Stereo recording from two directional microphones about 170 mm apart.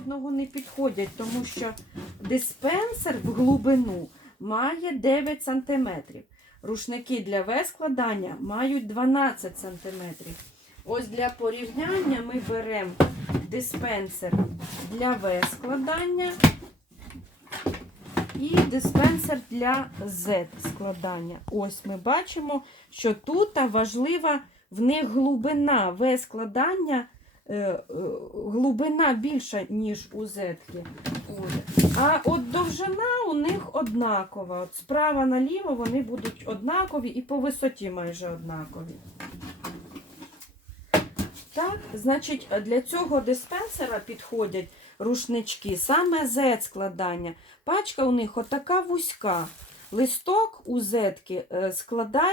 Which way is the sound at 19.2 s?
20° left (ahead or behind).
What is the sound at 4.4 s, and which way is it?
Speech, 25° left (ahead or behind).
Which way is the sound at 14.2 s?
25° left (ahead or behind).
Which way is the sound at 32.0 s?
40° left (ahead or behind).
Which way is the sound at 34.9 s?
30° left (ahead or behind).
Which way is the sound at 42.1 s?
35° left (ahead or behind).